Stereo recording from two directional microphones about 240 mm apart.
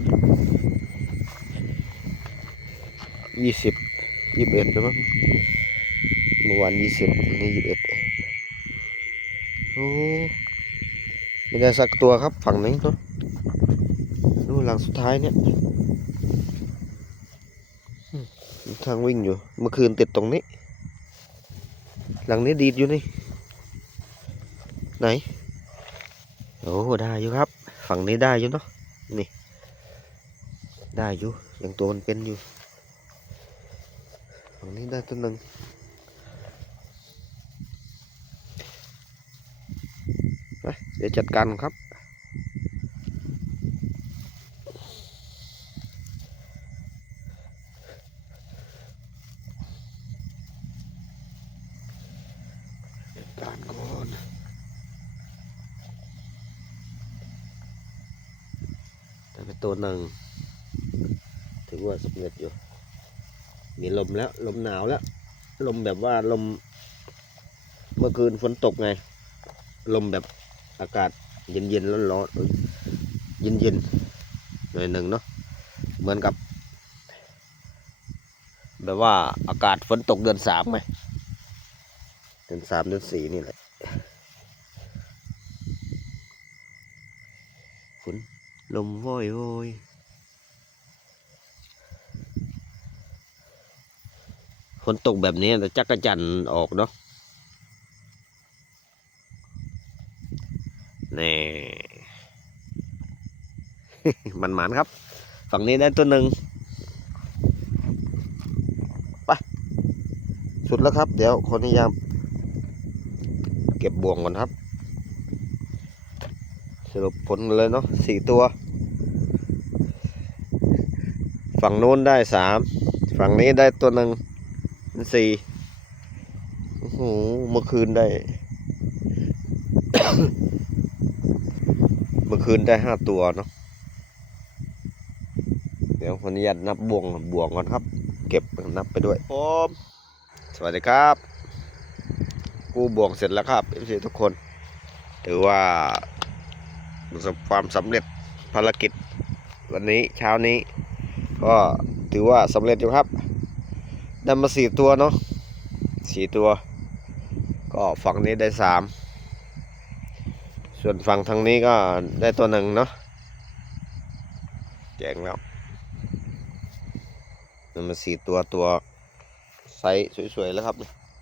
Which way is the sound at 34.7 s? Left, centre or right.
Centre.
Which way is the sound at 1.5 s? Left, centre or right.
Centre.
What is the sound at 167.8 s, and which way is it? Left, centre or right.
Speech, centre.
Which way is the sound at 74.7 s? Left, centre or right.
Left.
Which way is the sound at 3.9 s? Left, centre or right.
Centre.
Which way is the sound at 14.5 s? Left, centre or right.
Centre.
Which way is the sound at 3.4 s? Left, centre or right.
Centre.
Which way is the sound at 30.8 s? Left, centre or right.
Centre.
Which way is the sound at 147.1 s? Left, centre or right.
Centre.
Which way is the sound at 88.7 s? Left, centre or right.
Centre.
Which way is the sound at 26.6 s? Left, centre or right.
Centre.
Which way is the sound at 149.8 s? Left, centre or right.
Centre.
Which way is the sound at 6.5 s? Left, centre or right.
Centre.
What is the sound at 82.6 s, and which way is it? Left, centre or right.
Speech, centre.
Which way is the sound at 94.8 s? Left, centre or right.
Left.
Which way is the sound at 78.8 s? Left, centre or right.
Centre.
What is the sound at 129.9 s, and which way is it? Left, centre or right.
Cough, centre.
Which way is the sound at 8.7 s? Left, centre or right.
Left.